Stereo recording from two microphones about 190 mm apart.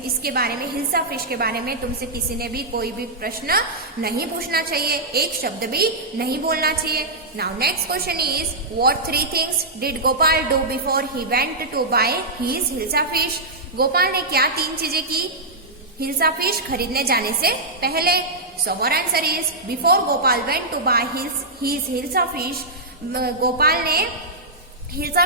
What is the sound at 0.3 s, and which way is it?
A woman's voice, 55° right (ahead or behind).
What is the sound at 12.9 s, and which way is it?
A woman's voice, 55° right (ahead or behind).